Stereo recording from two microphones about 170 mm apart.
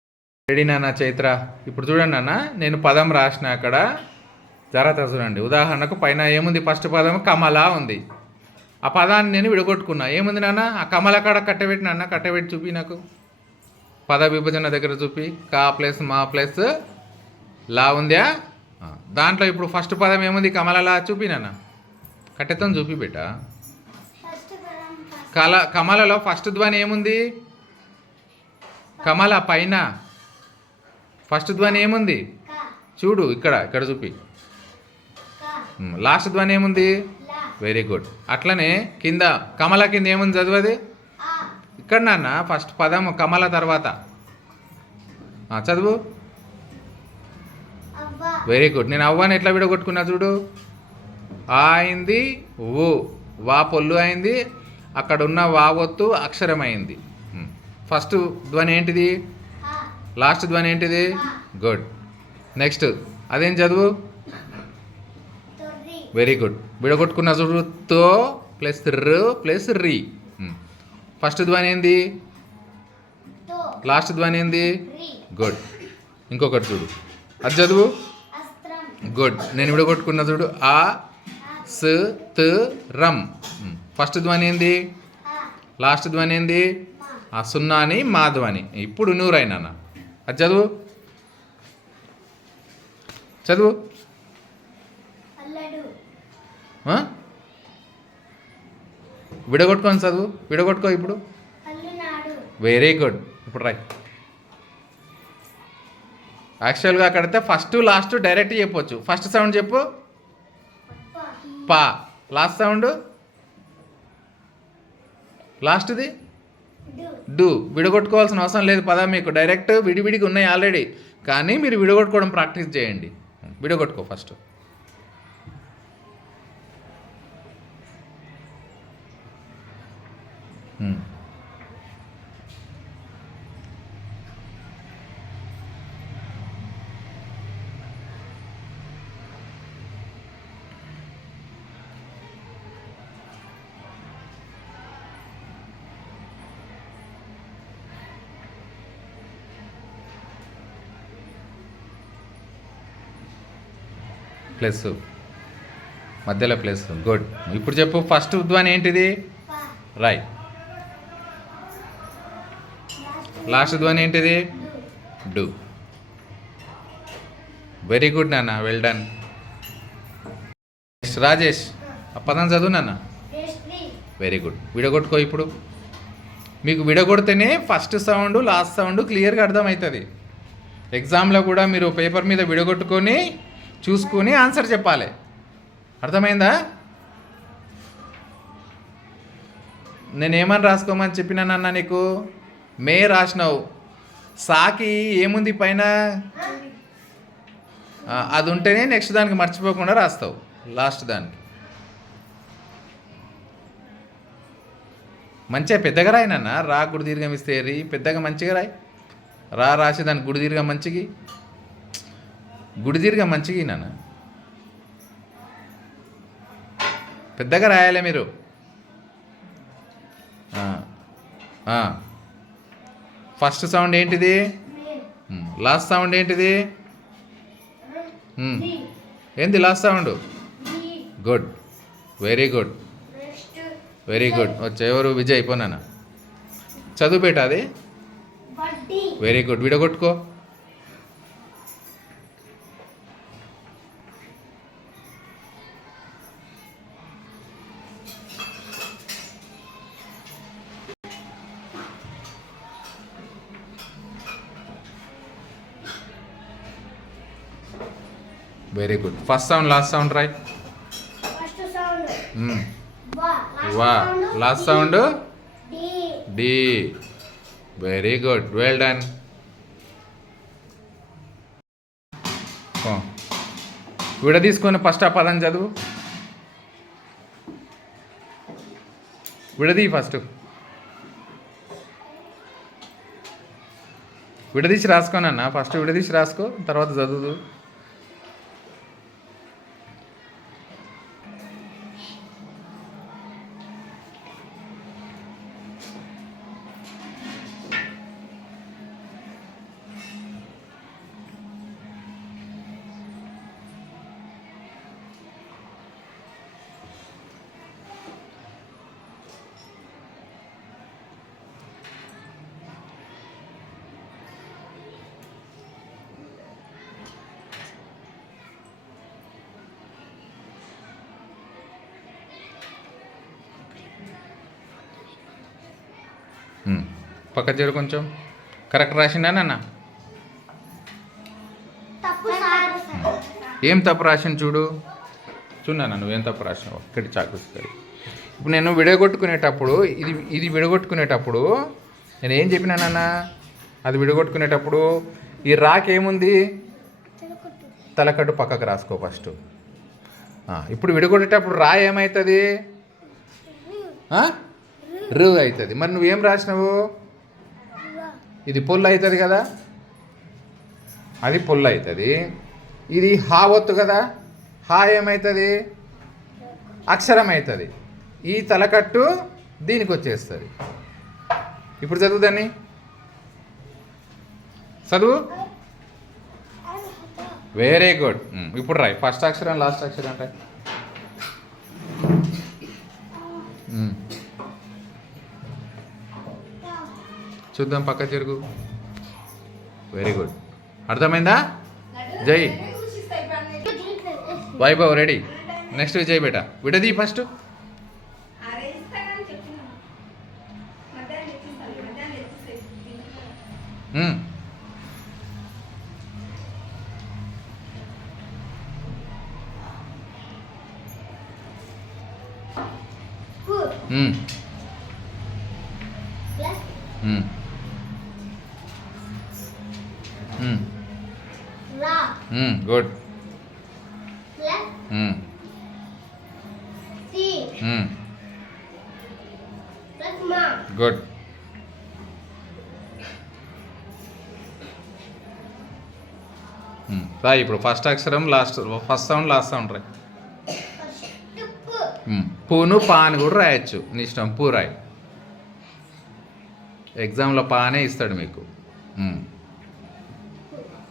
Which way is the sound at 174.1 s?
Centre (ahead or behind).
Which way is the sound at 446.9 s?
10° left (ahead or behind).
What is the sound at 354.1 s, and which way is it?
Speech, 30° right (ahead or behind).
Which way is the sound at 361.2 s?
15° right (ahead or behind).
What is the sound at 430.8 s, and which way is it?
Speech, 10° left (ahead or behind).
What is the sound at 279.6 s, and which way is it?
Speech, 10° right (ahead or behind).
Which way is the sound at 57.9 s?
Centre (ahead or behind).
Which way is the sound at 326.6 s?
10° right (ahead or behind).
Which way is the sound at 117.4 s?
5° right (ahead or behind).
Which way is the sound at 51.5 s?
5° right (ahead or behind).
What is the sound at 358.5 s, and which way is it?
A man's voice, 20° right (ahead or behind).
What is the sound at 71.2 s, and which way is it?
Speech, centre (ahead or behind).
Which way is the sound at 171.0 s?
Centre (ahead or behind).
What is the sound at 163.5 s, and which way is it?
A man's voice, centre (ahead or behind).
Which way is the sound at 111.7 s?
5° right (ahead or behind).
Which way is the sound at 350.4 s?
10° right (ahead or behind).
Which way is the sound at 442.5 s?
10° left (ahead or behind).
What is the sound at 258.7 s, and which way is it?
Speech, centre (ahead or behind).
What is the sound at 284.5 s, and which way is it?
Speech, 10° right (ahead or behind).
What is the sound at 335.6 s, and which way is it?
Speech, 10° right (ahead or behind).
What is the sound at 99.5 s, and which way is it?
Speech, centre (ahead or behind).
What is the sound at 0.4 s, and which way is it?
A man's voice, 5° right (ahead or behind).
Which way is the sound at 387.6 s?
Centre (ahead or behind).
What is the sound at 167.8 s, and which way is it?
Speech, centre (ahead or behind).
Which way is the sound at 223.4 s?
Centre (ahead or behind).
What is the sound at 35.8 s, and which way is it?
Speech, 5° right (ahead or behind).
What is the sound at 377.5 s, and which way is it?
A man's voice, 10° right (ahead or behind).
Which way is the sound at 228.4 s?
5° right (ahead or behind).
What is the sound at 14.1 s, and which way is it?
A man's voice, 5° right (ahead or behind).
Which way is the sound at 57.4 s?
10° right (ahead or behind).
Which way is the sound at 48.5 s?
5° right (ahead or behind).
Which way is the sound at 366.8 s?
15° right (ahead or behind).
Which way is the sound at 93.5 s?
5° left (ahead or behind).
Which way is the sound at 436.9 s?
5° left (ahead or behind).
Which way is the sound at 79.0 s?
Centre (ahead or behind).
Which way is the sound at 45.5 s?
5° right (ahead or behind).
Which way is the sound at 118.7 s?
5° right (ahead or behind).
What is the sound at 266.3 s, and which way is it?
Speech, 5° left (ahead or behind).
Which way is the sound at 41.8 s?
5° right (ahead or behind).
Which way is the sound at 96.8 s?
5° right (ahead or behind).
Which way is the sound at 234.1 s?
Centre (ahead or behind).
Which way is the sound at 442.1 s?
Centre (ahead or behind).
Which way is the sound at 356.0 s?
15° right (ahead or behind).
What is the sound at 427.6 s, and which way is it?
A man's voice, 5° left (ahead or behind).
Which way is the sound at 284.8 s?
10° right (ahead or behind).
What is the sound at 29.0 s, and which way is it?
Speech, 5° right (ahead or behind).